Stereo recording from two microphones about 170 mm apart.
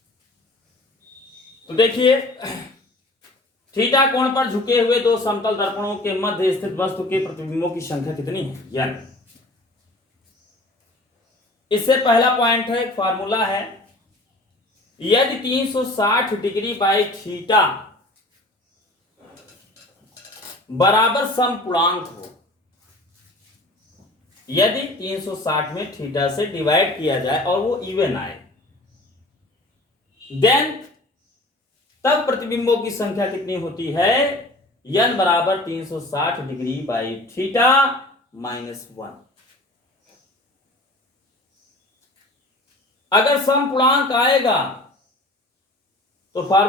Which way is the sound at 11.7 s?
25° left (ahead or behind).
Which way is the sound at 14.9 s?
30° left (ahead or behind).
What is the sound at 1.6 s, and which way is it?
A man's voice, 25° left (ahead or behind).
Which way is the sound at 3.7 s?
20° left (ahead or behind).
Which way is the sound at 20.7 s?
15° left (ahead or behind).